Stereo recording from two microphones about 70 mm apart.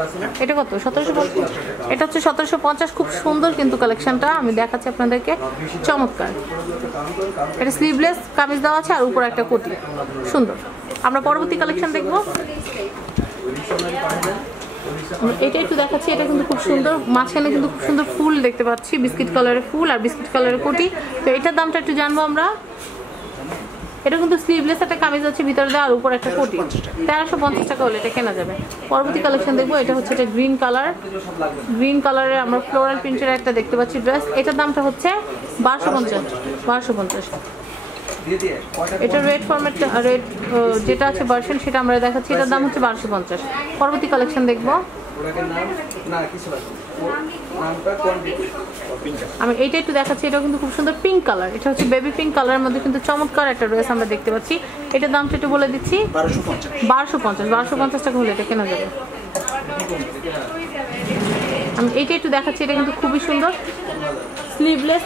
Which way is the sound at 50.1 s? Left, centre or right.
Right.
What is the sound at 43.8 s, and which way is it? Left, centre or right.
A woman's voice, right.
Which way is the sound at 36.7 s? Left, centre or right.
Right.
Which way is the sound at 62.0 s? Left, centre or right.
Centre.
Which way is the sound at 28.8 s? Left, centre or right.
Right.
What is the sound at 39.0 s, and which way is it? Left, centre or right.
A woman's voice, right.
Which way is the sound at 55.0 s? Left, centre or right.
Centre.